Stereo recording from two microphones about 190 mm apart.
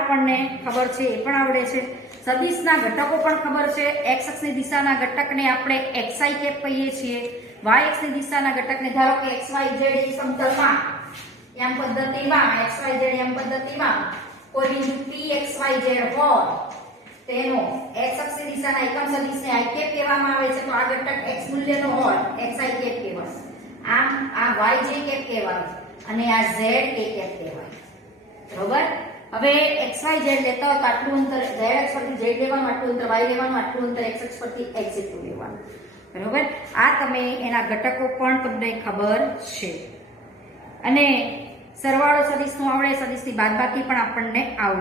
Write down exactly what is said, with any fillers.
આપણને ખબર છે એ પણ આવડે છે, સદિશના ઘટકો પણ ખબર છે, એક્સ અક્ષની દિશાના ઘટકને આપણે એક્સઆઈ કેપ કહીએ છીએ, વાય અક્ષની દિશાના ઘટકને ધારો કે એક્સ વાય ઝેડ સમતલમાં એમ પદ્ધતિમાં એક્સ વાય ઝેડ એમ પદ્ધતિમાં કોઈ બિંદુ પી એક્સ વાય ઝેડ હોય તેનો એક્સ અક્ષની દિશાના એકમ સદિશને આઈ કેપ કહેવામાં આવે છે, તો આ ઘટક x મૂલ્યનો હોય xi કેપ કહેવાય, આમ આ yj કેપ કહેવાય અને આ z કે કેપ કહેવાય, બરોબર। હવે xy z લેતા હોય તો આટલું અંતર z અક્ષ પરથી z લેવાનું, આટલું અંતર y લેવાનું, આટલું અંતર x અક્ષ પરથી x જેટલું લેવાનું, બરોબર। આ તમે એના ઘટકો પણ તમને ખબર છે અને સરવાળો સદિશનો આવડે, સદિશની બાદબાકી પણ આપણને આવડે।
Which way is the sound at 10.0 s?
Centre (ahead or behind).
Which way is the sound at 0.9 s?
15° left (ahead or behind).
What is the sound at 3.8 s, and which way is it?
A woman's voice, centre (ahead or behind).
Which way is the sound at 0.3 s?
5° left (ahead or behind).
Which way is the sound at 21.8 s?
Centre (ahead or behind).